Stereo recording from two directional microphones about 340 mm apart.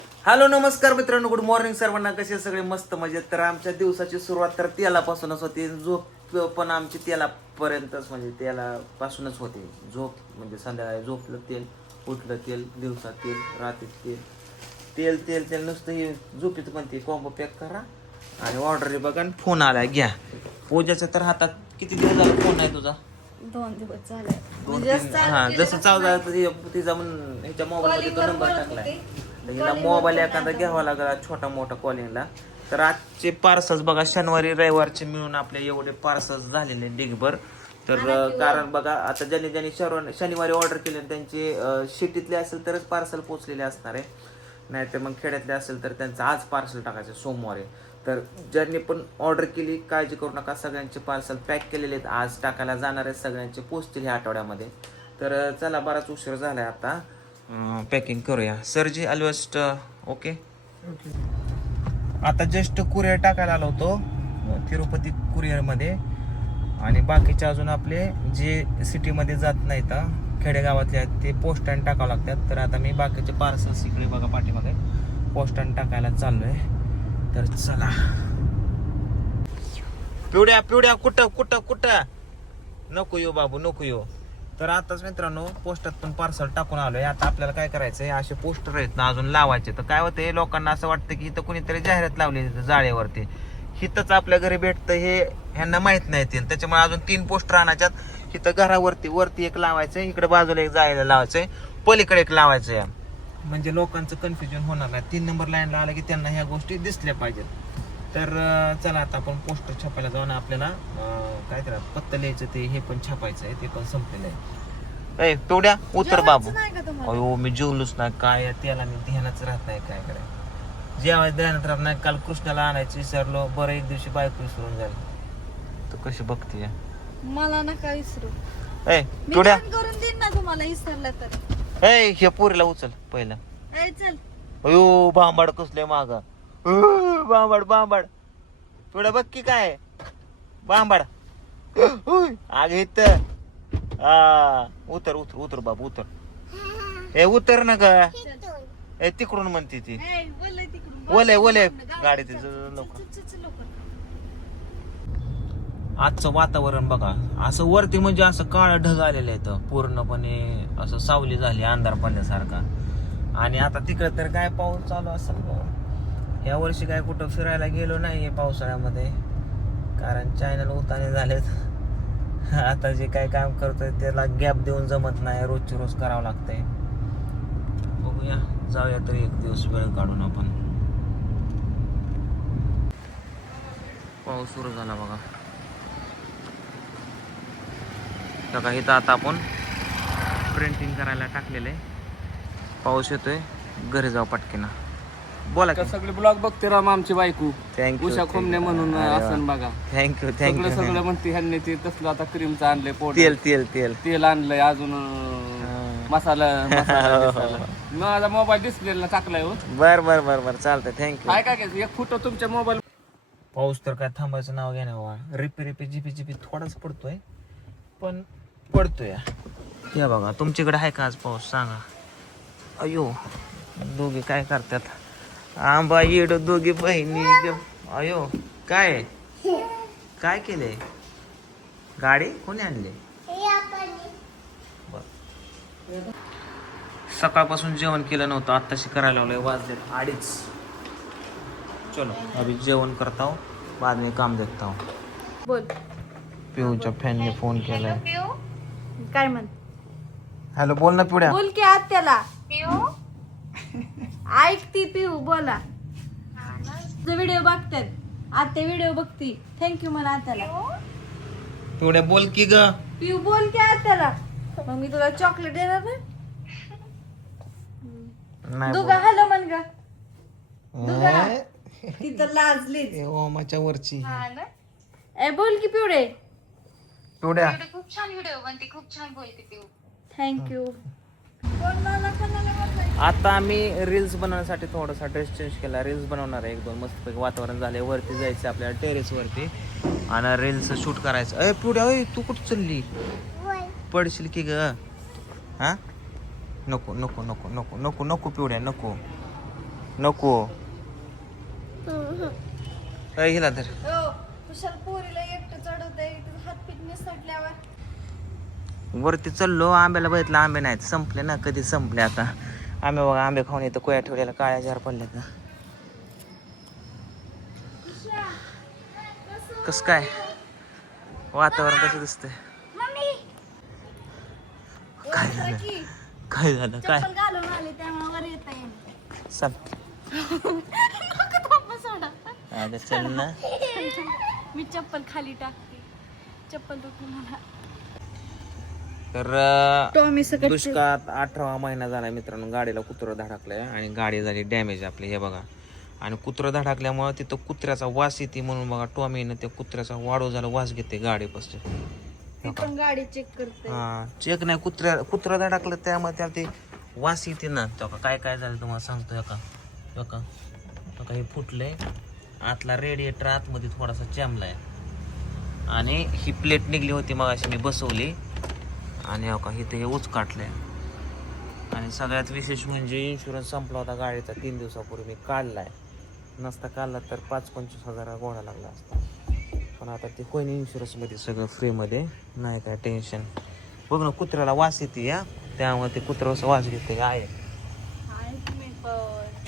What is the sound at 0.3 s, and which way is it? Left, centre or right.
Speech, centre.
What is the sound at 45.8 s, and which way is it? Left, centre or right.
Speech, centre.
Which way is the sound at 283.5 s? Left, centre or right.
Centre.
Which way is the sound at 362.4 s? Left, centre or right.
Centre.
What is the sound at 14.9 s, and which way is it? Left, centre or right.
Speech, centre.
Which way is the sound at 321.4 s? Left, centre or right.
Centre.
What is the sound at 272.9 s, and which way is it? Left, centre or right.
Speech, right.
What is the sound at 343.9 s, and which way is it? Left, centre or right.
A man's voice, centre.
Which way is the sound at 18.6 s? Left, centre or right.
Centre.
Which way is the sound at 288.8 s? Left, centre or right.
Right.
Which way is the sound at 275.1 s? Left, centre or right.
Centre.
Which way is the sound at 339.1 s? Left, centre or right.
Centre.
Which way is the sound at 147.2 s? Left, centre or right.
Right.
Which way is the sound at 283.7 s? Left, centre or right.
Centre.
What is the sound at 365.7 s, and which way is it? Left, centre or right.
Speech, centre.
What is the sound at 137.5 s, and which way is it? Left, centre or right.
Speech, centre.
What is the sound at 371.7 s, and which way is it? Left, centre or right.
Speech, centre.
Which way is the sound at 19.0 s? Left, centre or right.
Right.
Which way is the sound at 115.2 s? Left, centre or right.
Centre.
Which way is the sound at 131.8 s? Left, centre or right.
Right.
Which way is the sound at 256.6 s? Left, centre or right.
Centre.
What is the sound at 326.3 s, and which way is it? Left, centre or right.
Speech, centre.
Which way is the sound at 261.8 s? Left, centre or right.
Centre.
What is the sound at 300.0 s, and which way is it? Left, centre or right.
Speech, centre.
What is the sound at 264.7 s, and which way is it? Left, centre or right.
A child's voice, centre.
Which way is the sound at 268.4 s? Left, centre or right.
Centre.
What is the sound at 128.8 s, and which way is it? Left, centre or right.
A man's voice, centre.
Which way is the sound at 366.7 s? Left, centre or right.
Centre.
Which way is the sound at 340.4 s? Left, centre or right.
Centre.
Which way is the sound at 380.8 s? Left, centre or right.
Centre.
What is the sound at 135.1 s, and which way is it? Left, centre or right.
Speech, centre.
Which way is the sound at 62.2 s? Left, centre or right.
Centre.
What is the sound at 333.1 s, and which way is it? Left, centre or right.
Speech, centre.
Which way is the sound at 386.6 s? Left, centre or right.
Centre.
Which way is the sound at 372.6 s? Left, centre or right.
Right.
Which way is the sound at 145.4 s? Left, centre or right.
Right.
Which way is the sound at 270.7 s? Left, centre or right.
Centre.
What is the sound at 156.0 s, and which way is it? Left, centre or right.
Speech, centre.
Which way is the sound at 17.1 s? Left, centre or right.
Centre.